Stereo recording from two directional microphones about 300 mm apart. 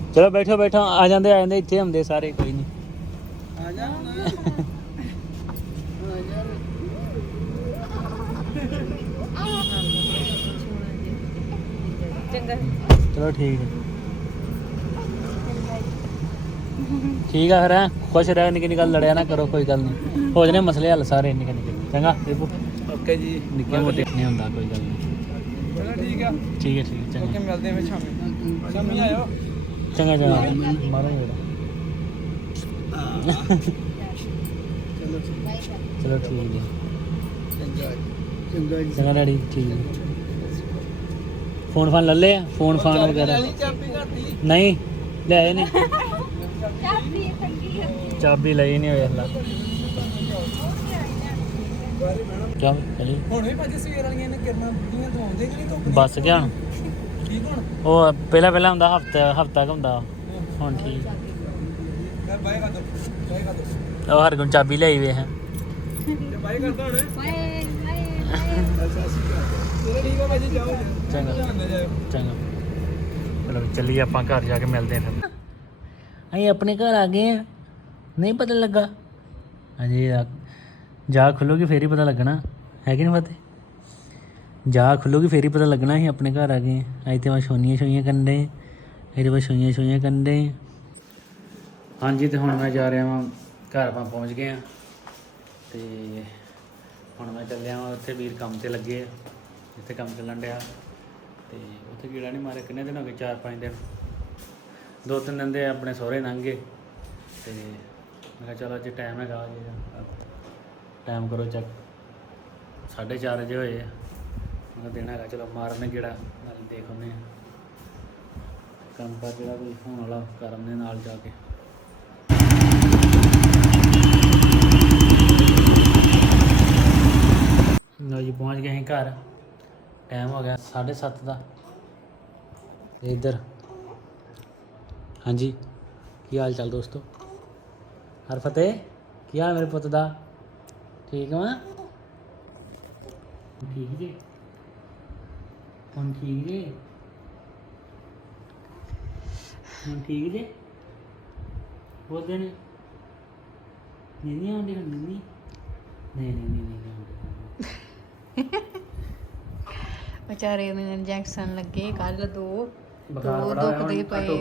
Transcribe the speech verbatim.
ਚਲੋ ਬੈਠੋ ਬੈਠੋ ਆ ਜਾਂਦੇ ਆ ਜਾਂਦੇ ਇੱਥੇ ਹੁੰਦੇ ਸਾਰੇ ਕੋਈ ਨਹੀਂ ਆ ਜਾ ਚੰਗਾ ਚਲੋ ਠੀਕ ਹੈ ਠੀਕ ਆ ਫਿਰ ਖੁਸ਼ ਰਹਿ ਨਿੱਕੀ ਨਿੱਕੀ ਗੱਲ ਲੜਿਆ ਨਾ ਕਰੋ ਕੋਈ ਗੱਲ ਨਹੀਂ ਹੋ ਜਾਣੇ ਮਸਲੇ ਹੱਲ ਸਾਰੇ ਨਿੱਕੇ ਨਿੱਕੇ ਚੰਗਾ ਓਕੇ ਜੀ ਨਿੱਕੇ ਮੋਟੇ ਨਹੀਂ ਹੁੰਦਾ ਕੋਈ ਗੱਲ ਨਹੀਂ ਚਲੋ ਠੀਕ ਆ ਠੀਕ ਹੈ ਠੀਕ ਹੈ ਓਕੇ ਮਿਲਦੇ ਹਾਂ ਸ਼ਾਮੀ ਸ਼ਾਮੀ ਆਇਓ ਚੰਗਾ ਚੰਗਾ ਮਾਰੋ ਚਲੋ ਚਲੋ ਠੀਕ ਹੈ ਚੰਗਾ ਚੰਗਾ ਚੰਗਾ ਡੈਡੀ ਠੀਕ ਹੈ ਫੋਨ ਫਾਨ ਲੈ ਲਿਆ ਫੋਨ ਫਾਨ ਵਗੈਰਾ ਨਹੀਂ ਲੈ ਆਏ ਨੇ ਚਾਬੀ ਲਈ ਨਹੀਂ ਹੋਇਆ ਹਲਾ ਕਿਆ ਚਲੀ ਹੁਣ ਵੀ ਭਾਜੀ ਸਵੇਰ ਵਾਲੀਆਂ ਨੇ ਕਿਰਨਾਂ ਬੁੱਢੀਆਂ ਤੋਂ ਆਉਂਦੇ ਕਿ ਨਹੀਂ ਤੋਂ ਬੱਸ ਗਿਆ ਹੁਣ ਠੀਕ ਹੁਣ ਉਹ ਪਹਿਲਾਂ ਪਹਿਲਾਂ ਹੁੰਦਾ ਹਫਤਾ ਹਫਤਾ ਹੁੰਦਾ ਹੁਣ ਠੀਕ ਬਾਏ ਕਰ ਦੋ ਬਾਏ ਕਰ ਦੋ ਉਹ ਹਰ ਕੋਲ ਚਾਬੀ ਲਈ ਵੇ ਹੈ ਬਾਏ ਕਰਦਾ ਹੁਣ ਬਾਏ ਬਾਏ ਅੱਛਾ ਚਲੋ ਠੀਕ ਹੈ ਭਾਜੀ ਜਾਓ ਚੰਗਾ ਚੰਗਾ ਚਲੋ ਚੱਲੀਏ ਆਪਾਂ ਘਰ ਜਾ ਕੇ ਮਿਲਦੇ ਹਾਂ ਫਿਰ ਅਸੀਂ ਆਪਣੇ ਘਰ ਆ ਗਏ ਆ ਨਹੀਂ ਪਤਾ ਲੱਗਾ ਹਾਂਜੀ ਜਾ ਖੁੱਲੋਗੀ ਫੇਰ ਹੀ ਪਤਾ ਲੱਗਣਾ ਹੈ ਕਿ ਨਹੀਂ ਫਤਿਹ ਜਾ ਖੁੱਲੋਗੀ ਫੇਰ ਹੀ ਪਤਾ ਲੱਗਣਾ ਅਸੀਂ ਆਪਣੇ ਘਰ ਆ ਗਏ ਅੱਜ ਤਾਂ ਛੋਈਆਂ ਛੋਈਆਂ ਕਰਨ ਡੇ ਇਹਦੇ ਬਾਅਦ ਛੋਈਆਂ ਛੋਈਆਂ ਕਰਨ ਡੇ ਹਾਂਜੀ ਅਤੇ ਹੁਣ ਮੈਂ ਜਾ ਰਿਹਾ ਵਾਂ ਘਰ ਆਪਾਂ ਪਹੁੰਚ ਗਏ ਹਾਂ ਅਤੇ ਹੁਣ ਮੈਂ ਚੱਲਿਆ ਵਾਂ ਉੱਥੇ ਵੀਰ ਕੰਮ 'ਤੇ ਲੱਗੇ ਆ ਜਿੱਥੇ ਕੰਮ ਚੱਲਣ ਡਿਆ ਅਤੇ ਉੱਥੇ ਕੀੜਾ ਨਹੀਂ ਮਾਰਿਆ ਕਿੰਨੇ ਦਿਨ ਹੋ ਗਏ ਚਾਰ ਪੰਜ ਦਿਨ ਦੋ ਤਿੰਨ ਦਿਨ ਦੇ ਆਪਣੇ ਸਹੁਰੇ ਲੰਘ ਗਏ ਅਤੇ ਮੈਂ ਕਿਹਾ ਚਲੋ ਅੱਜ ਟਾਈਮ ਹੈਗਾ ਜੀ ਟਾਈਮ ਕਰੋ ਚੈੱਕ ਸਾਢੇ ਚਾਰ ਵਜੇ ਹੋਏ ਆ ਮੈਂ ਕਿਹਾ ਦੇਣਾ ਹੈਗਾ ਚਲੋ ਮਾਰਨੇ ਗੇੜਾ ਨਾਲ ਦੇਖ ਆਉਂਦੇ ਹਾਂ ਕੰਮ ਕਰ ਜਿਹੜਾ ਕੋਈ ਹੋਣ ਵਾਲਾ ਕਰਨ ਦੇ ਨਾਲ ਜਾ ਕੇ ਲਓ ਜੀ ਪਹੁੰਚ ਗਏ ਅਸੀਂ ਘਰ ਟਾਈਮ ਹੋ ਗਿਆ ਸਾਢੇ ਸੱਤ ਦਾ ਇੱਧਰ ਹਾਂਜੀ ਕੀ ਹਾਲ ਚਾਲ ਦੋਸਤੋ ਹਰਫਤਿਹ ਕੀ ਹਾਲ ਮੇਰੇ ਪੁੱਤ ਦਾ ਠੀਕ ਵਾ ਠੀਕ ਜੀ ਹੁਣ ਠੀਕ ਜੀ ਹੁਣ ਠੀਕ ਜੀ ਬੋਲਦੇ ਨੇ ਨਹੀਂ ਨਹੀਂ ਆਉਂਦੀ ਹੁਣ ਨਹੀਂ ਨਹੀਂ ਨਹੀਂ ਨਹੀਂ ਵਿਚਾਰੇ ਨੂੰ ਇੰਜੈਕਸ਼ਨ ਲੱਗੇ ਕੱਲ ਦੋ ਦੋ ਦੁਖਦੇ ਪਏ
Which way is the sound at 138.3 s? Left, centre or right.
Centre.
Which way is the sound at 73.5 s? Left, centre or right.
Centre.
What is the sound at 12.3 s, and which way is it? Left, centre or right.
Speech, centre.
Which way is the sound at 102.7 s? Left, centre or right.
Centre.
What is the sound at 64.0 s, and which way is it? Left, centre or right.
A man's voice, centre.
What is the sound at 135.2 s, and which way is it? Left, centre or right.
Speech, centre.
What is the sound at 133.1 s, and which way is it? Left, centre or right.
Speech, centre.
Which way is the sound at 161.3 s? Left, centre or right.
Centre.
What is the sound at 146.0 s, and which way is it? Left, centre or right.
Speech, centre.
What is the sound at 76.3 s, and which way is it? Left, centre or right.
Speech, centre.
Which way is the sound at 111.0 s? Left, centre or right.
Centre.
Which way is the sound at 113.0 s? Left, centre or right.
Centre.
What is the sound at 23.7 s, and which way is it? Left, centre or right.
A man's voice, centre.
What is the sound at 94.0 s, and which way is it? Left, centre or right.
Speech, centre.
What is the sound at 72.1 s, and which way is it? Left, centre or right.
Speech, centre.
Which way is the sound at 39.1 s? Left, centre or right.
Centre.